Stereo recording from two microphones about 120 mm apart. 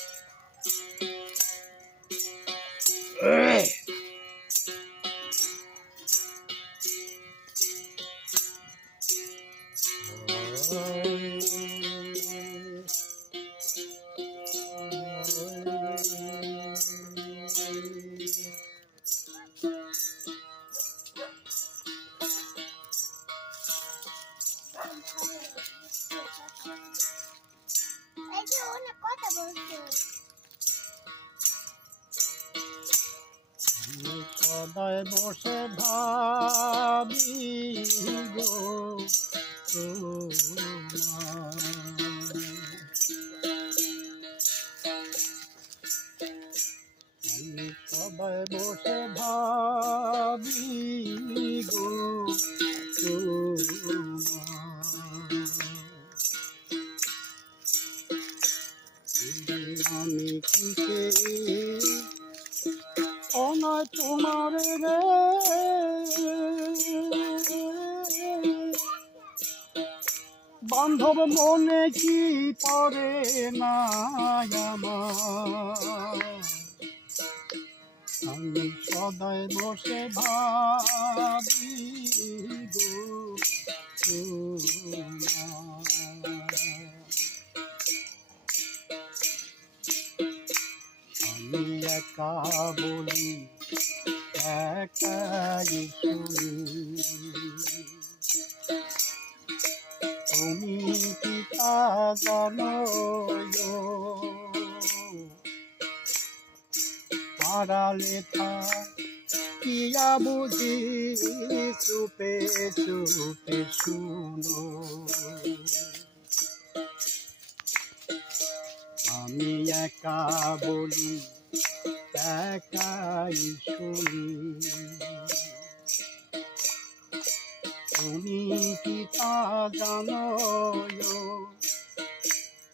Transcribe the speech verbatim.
সদায় বসে ভাবি গো সদায় বসে ভাবি গো আমি কি অনয় তোমার রে বান্ধব মনে কি পড়ে না আমি সদায় বসে ভাবি গো আমি একা বলি একাই শুনি তুমি কি তা জানো আড়ালে থাকিয়া বুঝি চুপে চুপে শুনো আমি একা বলি একাই শুনি তুমি কি তা জানো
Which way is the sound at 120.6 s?
30° right (ahead or behind).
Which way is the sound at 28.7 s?
25° right (ahead or behind).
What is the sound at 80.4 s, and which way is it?
Music, 45° left (ahead or behind).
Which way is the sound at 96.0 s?
40° right (ahead or behind).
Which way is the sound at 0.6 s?
55° right (ahead or behind).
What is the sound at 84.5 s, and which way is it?
Music, 15° right (ahead or behind).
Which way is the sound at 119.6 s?
15° left (ahead or behind).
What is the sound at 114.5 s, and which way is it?
Music, 20° right (ahead or behind).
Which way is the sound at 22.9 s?
35° right (ahead or behind).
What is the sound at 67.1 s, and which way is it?
Music, 50° right (ahead or behind).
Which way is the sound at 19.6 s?
40° right (ahead or behind).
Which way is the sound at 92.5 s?
20° right (ahead or behind).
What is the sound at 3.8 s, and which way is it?
Music, 55° right (ahead or behind).